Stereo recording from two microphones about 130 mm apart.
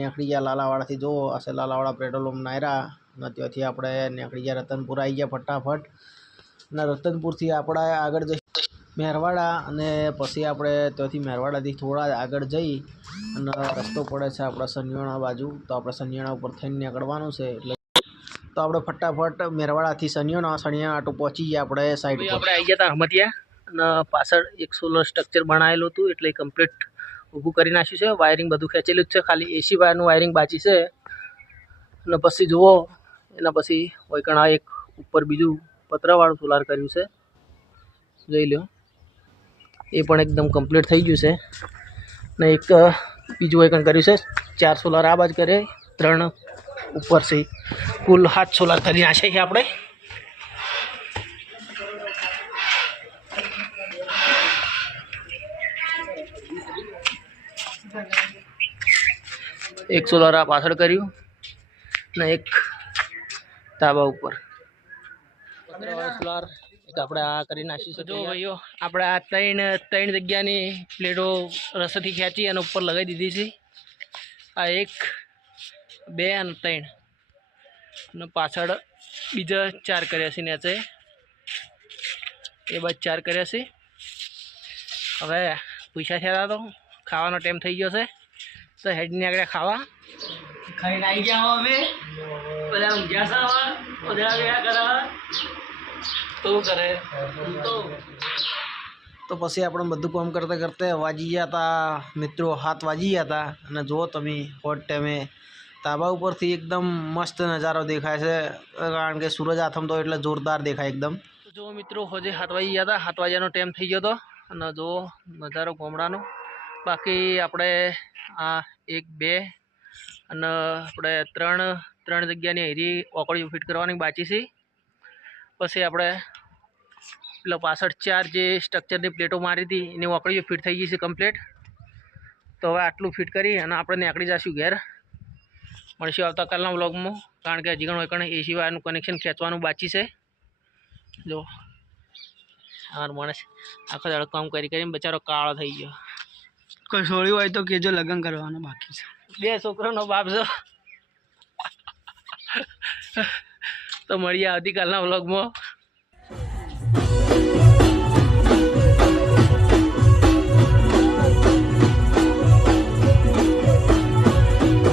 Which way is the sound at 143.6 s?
15° right (ahead or behind).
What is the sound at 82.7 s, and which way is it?
Speech, 10° left (ahead or behind).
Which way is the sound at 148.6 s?
30° left (ahead or behind).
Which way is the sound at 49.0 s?
15° left (ahead or behind).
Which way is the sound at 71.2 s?
15° right (ahead or behind).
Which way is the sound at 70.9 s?
10° left (ahead or behind).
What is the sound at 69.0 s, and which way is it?
Speech, 15° left (ahead or behind).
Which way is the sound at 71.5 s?
5° left (ahead or behind).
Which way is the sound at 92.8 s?
15° left (ahead or behind).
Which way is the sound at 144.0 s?
Centre (ahead or behind).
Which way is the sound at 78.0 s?
5° right (ahead or behind).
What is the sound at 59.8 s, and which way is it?
Speech, 25° left (ahead or behind).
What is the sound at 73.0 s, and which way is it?
Speech, 90° right.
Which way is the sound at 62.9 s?
10° right (ahead or behind).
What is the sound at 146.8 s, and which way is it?
Speech, 20° left (ahead or behind).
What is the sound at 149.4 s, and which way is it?
Speech, 10° left (ahead or behind).